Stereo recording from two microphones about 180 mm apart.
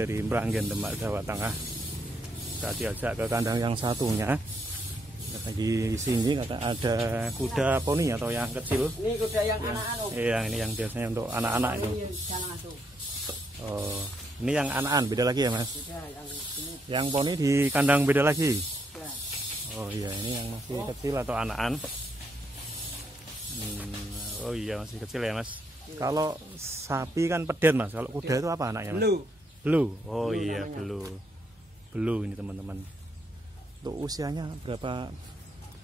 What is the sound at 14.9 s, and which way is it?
Speech, 20° right (ahead or behind).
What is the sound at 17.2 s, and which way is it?
Speech, 20° right (ahead or behind).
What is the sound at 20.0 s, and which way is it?
Speech, 25° right (ahead or behind).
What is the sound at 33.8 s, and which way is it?
Speech, 20° right (ahead or behind).